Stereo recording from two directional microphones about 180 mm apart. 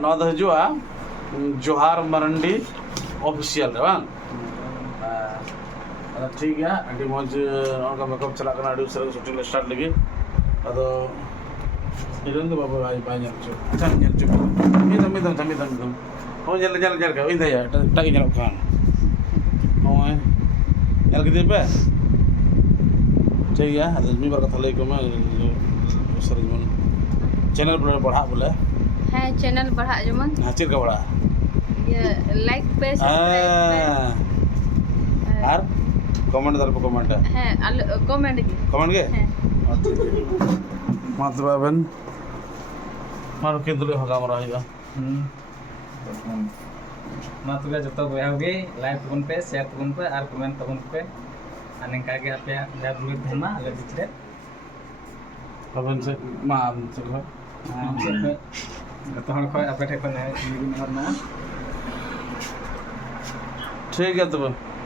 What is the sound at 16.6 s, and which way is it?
A man's voice, 10° right (ahead or behind).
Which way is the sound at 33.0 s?
45° left (ahead or behind).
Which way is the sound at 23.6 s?
35° left (ahead or behind).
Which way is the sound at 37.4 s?
Centre (ahead or behind).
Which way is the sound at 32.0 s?
Centre (ahead or behind).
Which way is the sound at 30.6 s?
45° left (ahead or behind).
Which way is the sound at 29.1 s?
5° left (ahead or behind).